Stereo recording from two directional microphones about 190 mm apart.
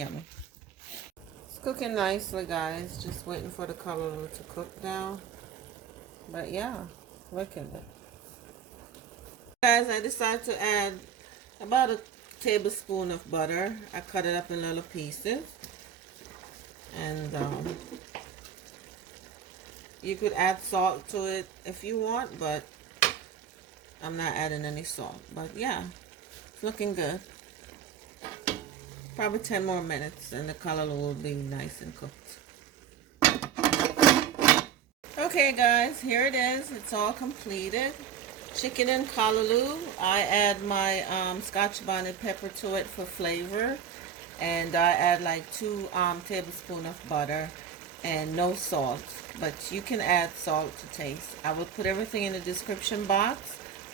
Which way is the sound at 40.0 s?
45° left (ahead or behind).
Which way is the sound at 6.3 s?
5° left (ahead or behind).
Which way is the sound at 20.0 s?
55° left (ahead or behind).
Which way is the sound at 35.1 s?
45° left (ahead or behind).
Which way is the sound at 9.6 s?
50° left (ahead or behind).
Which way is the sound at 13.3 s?
50° left (ahead or behind).